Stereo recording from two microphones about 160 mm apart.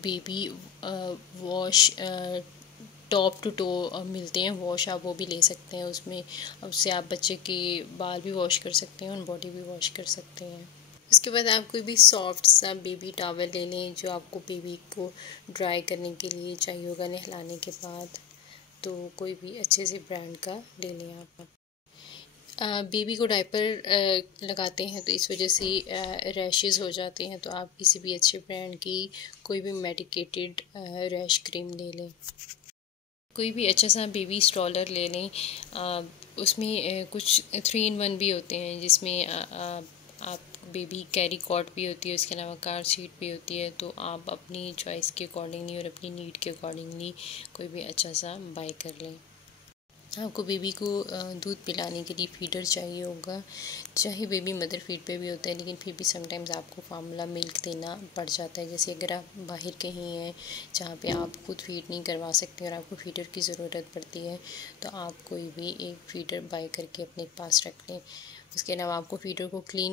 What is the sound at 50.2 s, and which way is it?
A woman's voice, 25° left (ahead or behind).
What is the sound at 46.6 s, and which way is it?
Speech, 40° left (ahead or behind).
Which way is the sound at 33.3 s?
40° left (ahead or behind).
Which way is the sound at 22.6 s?
30° left (ahead or behind).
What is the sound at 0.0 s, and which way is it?
A woman's voice, 30° left (ahead or behind).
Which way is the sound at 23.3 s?
30° left (ahead or behind).